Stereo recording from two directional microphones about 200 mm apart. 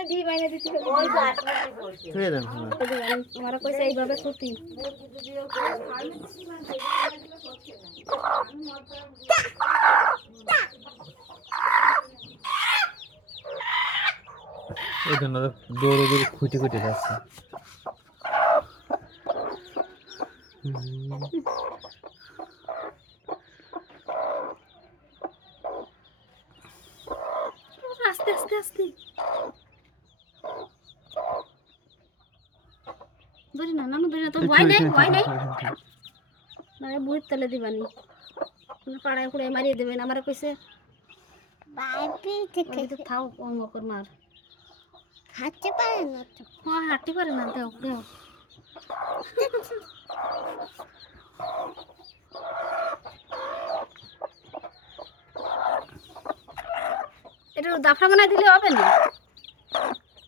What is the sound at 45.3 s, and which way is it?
A child's voice, 35° left (ahead or behind).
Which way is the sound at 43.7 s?
50° left (ahead or behind).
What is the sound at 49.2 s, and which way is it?
A child's voice, 40° left (ahead or behind).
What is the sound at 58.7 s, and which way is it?
Fowl, 15° left (ahead or behind).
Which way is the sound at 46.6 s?
55° left (ahead or behind).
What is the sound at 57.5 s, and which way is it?
Speech, 50° left (ahead or behind).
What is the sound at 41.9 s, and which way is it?
A child's voice, 25° left (ahead or behind).